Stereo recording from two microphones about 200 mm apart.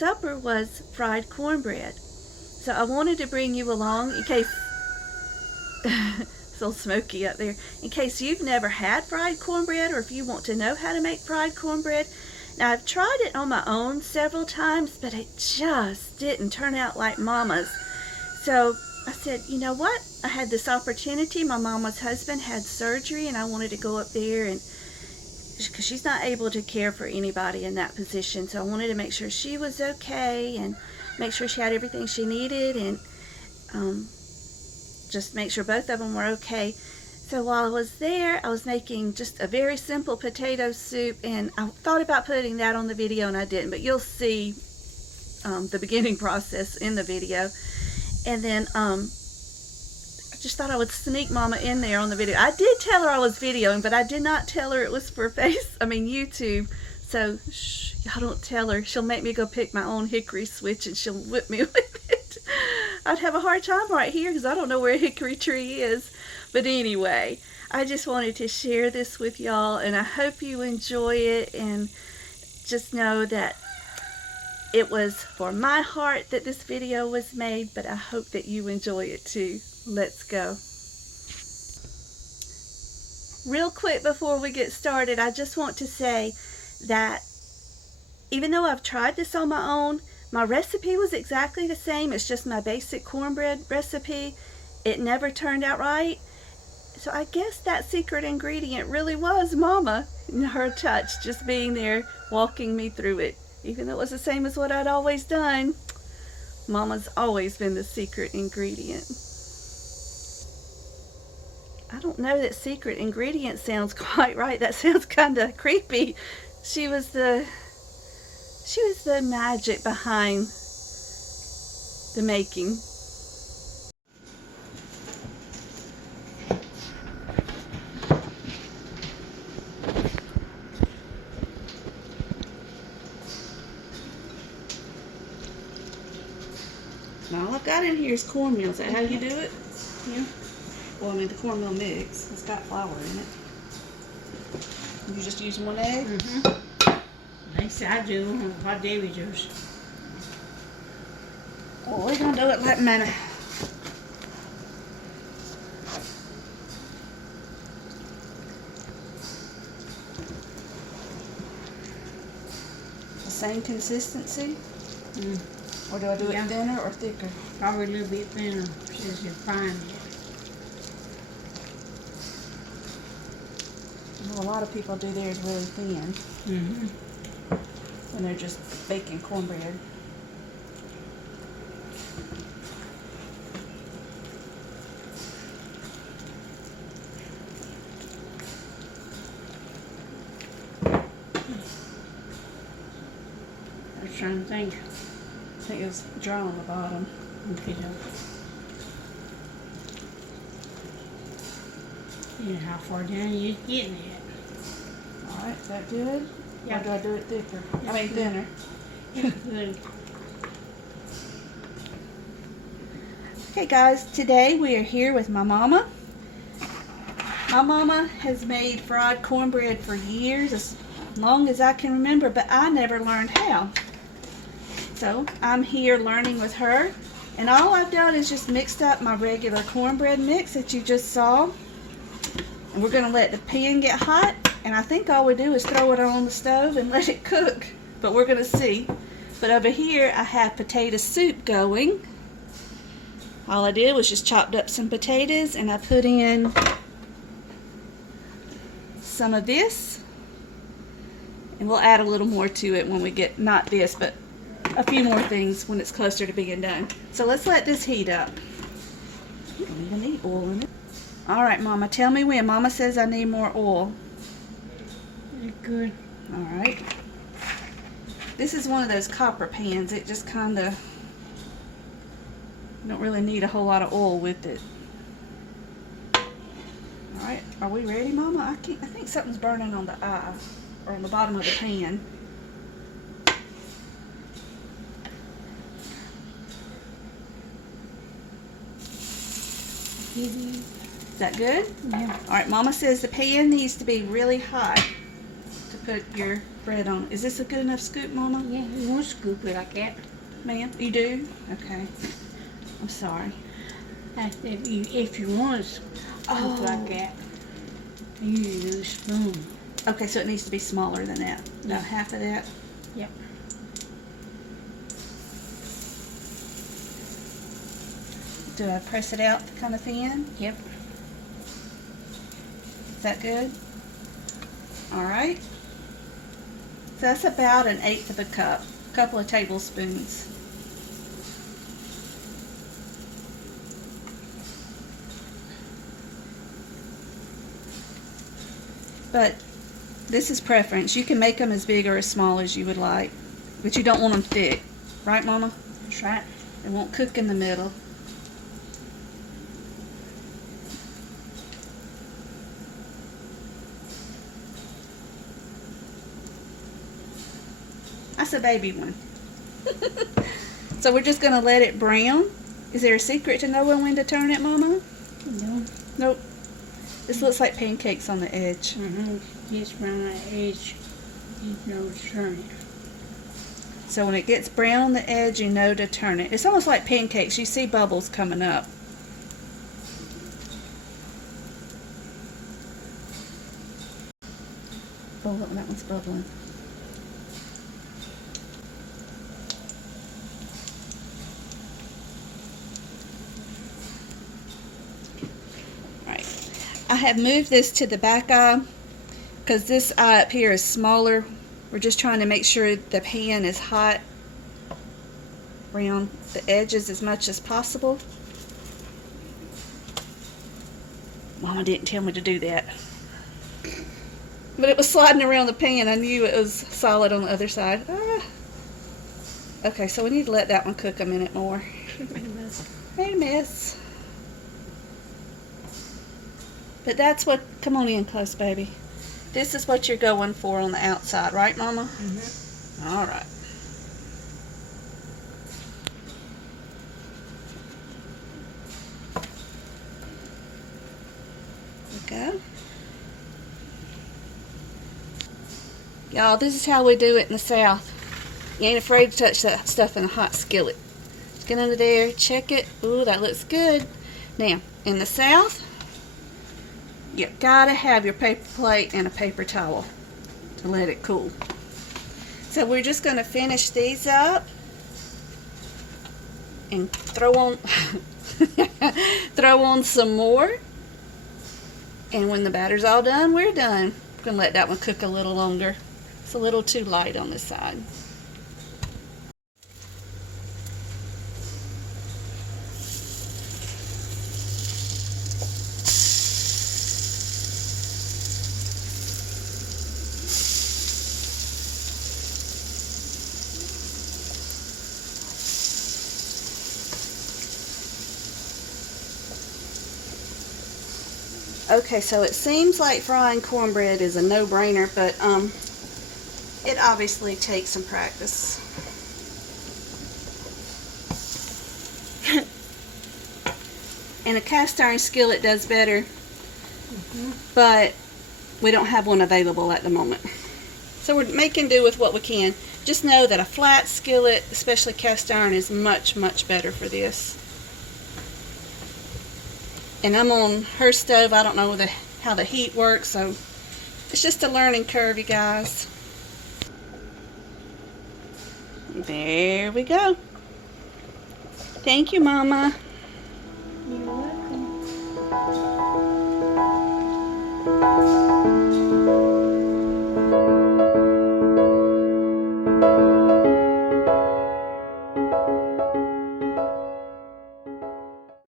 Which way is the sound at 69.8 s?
Centre (ahead or behind).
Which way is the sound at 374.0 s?
60° left (ahead or behind).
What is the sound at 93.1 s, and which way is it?
Speech, centre (ahead or behind).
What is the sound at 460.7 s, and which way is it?
A woman's voice, 55° left (ahead or behind).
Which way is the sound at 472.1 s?
50° left (ahead or behind).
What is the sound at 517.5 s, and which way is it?
A woman's voice, 55° left (ahead or behind).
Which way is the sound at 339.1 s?
60° left (ahead or behind).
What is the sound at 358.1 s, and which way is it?
A woman's voice, 60° left (ahead or behind).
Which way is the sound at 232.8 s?
55° left (ahead or behind).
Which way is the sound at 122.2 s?
Centre (ahead or behind).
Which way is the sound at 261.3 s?
60° left (ahead or behind).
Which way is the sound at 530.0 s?
40° left (ahead or behind).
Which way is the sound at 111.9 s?
Centre (ahead or behind).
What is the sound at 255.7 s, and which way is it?
A woman's voice, 50° left (ahead or behind).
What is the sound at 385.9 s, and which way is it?
Speech, 65° left (ahead or behind).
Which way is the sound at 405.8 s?
50° left (ahead or behind).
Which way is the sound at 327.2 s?
60° left (ahead or behind).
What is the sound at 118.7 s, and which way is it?
Speech, centre (ahead or behind).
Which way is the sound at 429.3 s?
20° left (ahead or behind).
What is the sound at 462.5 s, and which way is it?
A woman's voice, 50° left (ahead or behind).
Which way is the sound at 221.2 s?
60° left (ahead or behind).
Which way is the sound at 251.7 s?
50° left (ahead or behind).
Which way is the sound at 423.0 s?
50° left (ahead or behind).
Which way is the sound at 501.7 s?
50° left (ahead or behind).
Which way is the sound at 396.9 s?
40° left (ahead or behind).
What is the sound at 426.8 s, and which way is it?
A woman's voice, 50° left (ahead or behind).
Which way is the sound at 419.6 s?
50° left (ahead or behind).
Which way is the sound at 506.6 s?
60° left (ahead or behind).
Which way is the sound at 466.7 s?
45° left (ahead or behind).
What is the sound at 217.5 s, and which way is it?
A woman's voice, 55° left (ahead or behind).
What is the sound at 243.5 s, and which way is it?
Speech, 35° left (ahead or behind).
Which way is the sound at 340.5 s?
60° left (ahead or behind).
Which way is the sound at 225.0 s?
60° left (ahead or behind).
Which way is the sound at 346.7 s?
60° left (ahead or behind).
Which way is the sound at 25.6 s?
Centre (ahead or behind).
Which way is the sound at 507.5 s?
55° left (ahead or behind).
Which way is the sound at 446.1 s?
50° left (ahead or behind).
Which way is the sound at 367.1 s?
55° left (ahead or behind).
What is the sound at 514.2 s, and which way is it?
Speech, 60° left (ahead or behind).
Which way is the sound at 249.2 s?
60° left (ahead or behind).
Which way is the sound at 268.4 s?
55° left (ahead or behind).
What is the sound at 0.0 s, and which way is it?
Speech, centre (ahead or behind).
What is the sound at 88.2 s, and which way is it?
Speech, 5° left (ahead or behind).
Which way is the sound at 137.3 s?
35° left (ahead or behind).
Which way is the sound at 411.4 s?
35° left (ahead or behind).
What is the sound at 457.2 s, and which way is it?
A woman's voice, 55° left (ahead or behind).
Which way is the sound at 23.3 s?
Centre (ahead or behind).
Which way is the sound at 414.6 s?
50° left (ahead or behind).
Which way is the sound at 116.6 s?
Centre (ahead or behind).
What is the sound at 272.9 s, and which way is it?
Speech, 60° left (ahead or behind).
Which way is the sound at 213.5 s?
55° left (ahead or behind).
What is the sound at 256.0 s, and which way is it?
Speech, 50° left (ahead or behind).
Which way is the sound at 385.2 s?
55° left (ahead or behind).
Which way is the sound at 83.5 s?
5° left (ahead or behind).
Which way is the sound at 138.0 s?
40° left (ahead or behind).